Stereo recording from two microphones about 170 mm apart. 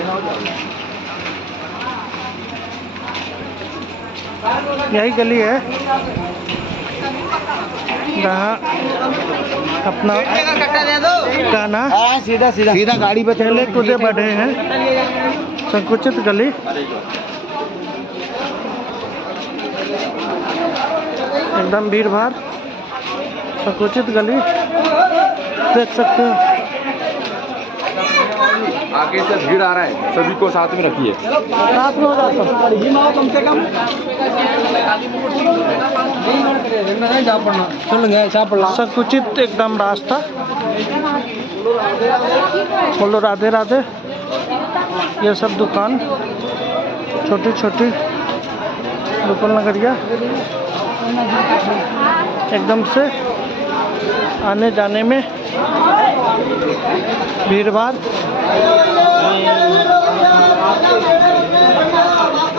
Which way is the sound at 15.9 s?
15° left (ahead or behind).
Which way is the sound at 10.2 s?
5° right (ahead or behind).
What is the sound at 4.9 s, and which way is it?
Speech, 15° left (ahead or behind).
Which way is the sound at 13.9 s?
10° left (ahead or behind).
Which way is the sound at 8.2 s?
Centre (ahead or behind).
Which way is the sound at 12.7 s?
10° left (ahead or behind).